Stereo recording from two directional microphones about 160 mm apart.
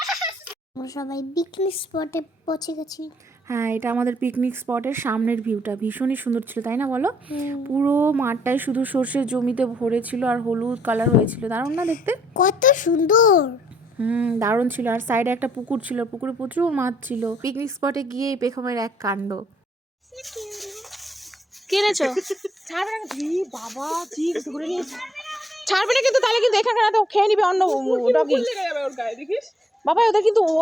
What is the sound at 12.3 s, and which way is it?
A child's voice, 55° left (ahead or behind).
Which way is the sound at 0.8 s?
20° left (ahead or behind).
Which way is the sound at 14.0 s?
10° right (ahead or behind).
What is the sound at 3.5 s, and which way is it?
Speech, 15° right (ahead or behind).